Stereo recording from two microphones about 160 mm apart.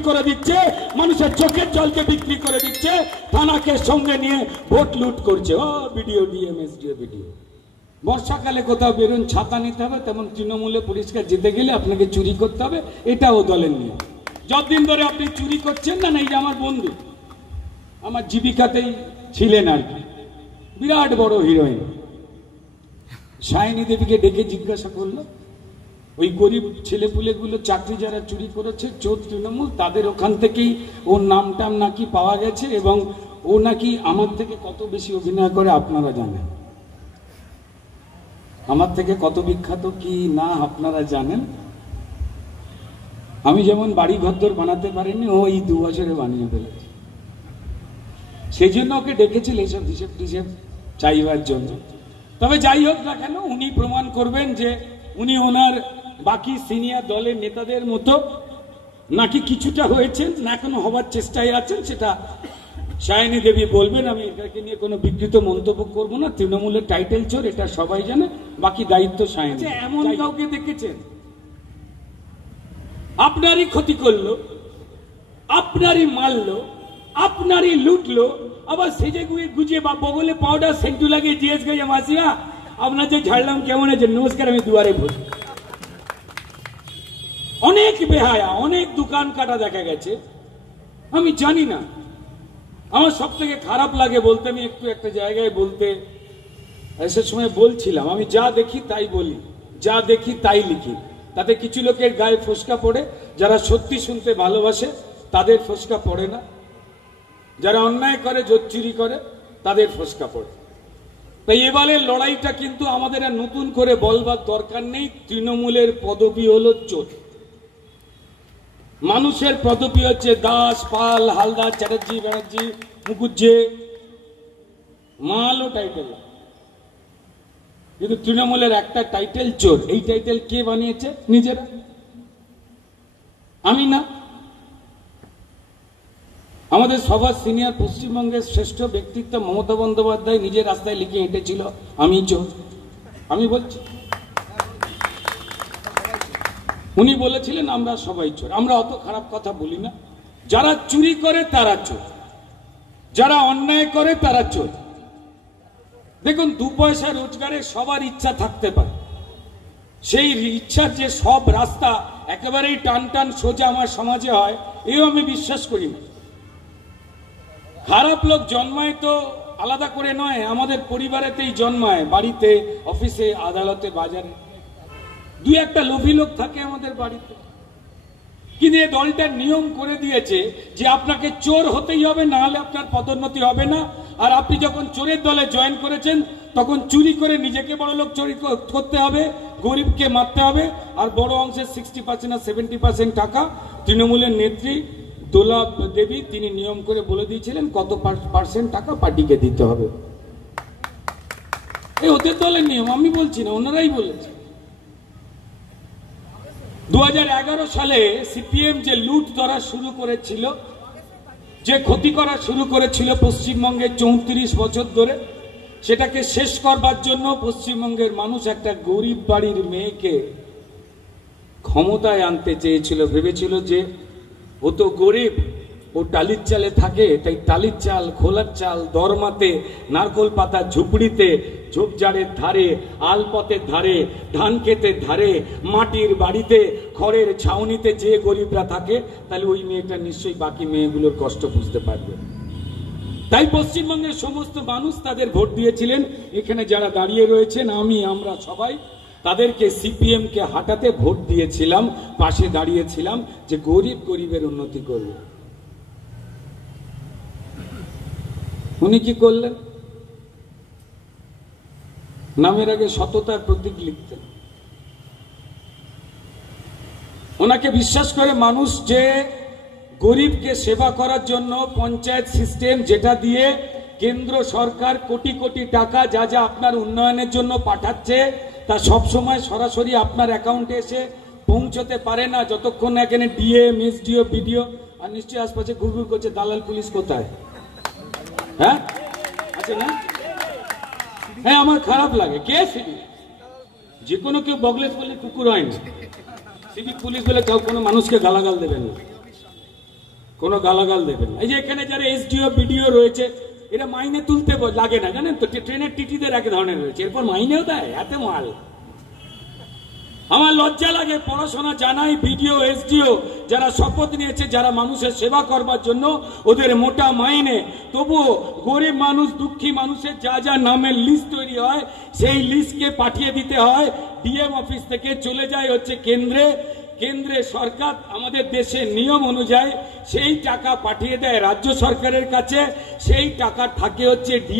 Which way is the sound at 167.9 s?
35° left (ahead or behind).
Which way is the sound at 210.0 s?
30° left (ahead or behind).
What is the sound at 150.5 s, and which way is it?
A man's voice, 35° left (ahead or behind).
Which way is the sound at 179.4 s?
30° left (ahead or behind).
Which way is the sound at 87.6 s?
35° left (ahead or behind).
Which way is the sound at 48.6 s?
35° left (ahead or behind).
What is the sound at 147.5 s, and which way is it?
A man's voice, 40° left (ahead or behind).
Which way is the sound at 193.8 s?
35° left (ahead or behind).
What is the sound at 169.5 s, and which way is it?
A man's voice, 40° left (ahead or behind).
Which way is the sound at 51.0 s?
35° left (ahead or behind).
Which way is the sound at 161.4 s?
40° left (ahead or behind).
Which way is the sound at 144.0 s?
5° right (ahead or behind).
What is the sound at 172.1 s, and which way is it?
A man's voice, 40° left (ahead or behind).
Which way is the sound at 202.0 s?
35° left (ahead or behind).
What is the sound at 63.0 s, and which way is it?
A man's voice, 45° left (ahead or behind).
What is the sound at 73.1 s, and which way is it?
A man's voice, 35° left (ahead or behind).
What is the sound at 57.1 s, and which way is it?
A man's voice, 45° left (ahead or behind).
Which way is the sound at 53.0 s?
40° left (ahead or behind).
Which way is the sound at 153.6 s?
40° left (ahead or behind).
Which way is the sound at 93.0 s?
35° left (ahead or behind).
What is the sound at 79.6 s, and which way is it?
A man's voice, 35° left (ahead or behind).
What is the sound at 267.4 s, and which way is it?
A man's voice, 35° left (ahead or behind).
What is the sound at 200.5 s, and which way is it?
Clapping, 5° right (ahead or behind).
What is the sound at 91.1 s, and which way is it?
A man's voice, 35° left (ahead or behind).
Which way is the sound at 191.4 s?
35° left (ahead or behind).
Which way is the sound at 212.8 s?
35° left (ahead or behind).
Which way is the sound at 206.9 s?
35° left (ahead or behind).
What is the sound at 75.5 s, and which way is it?
A man's voice, 35° left (ahead or behind).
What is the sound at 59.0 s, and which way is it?
A man's voice, 45° left (ahead or behind).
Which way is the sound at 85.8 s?
Centre (ahead or behind).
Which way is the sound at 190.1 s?
35° left (ahead or behind).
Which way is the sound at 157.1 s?
40° left (ahead or behind).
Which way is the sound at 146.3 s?
25° right (ahead or behind).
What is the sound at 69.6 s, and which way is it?
A man's voice, 35° left (ahead or behind).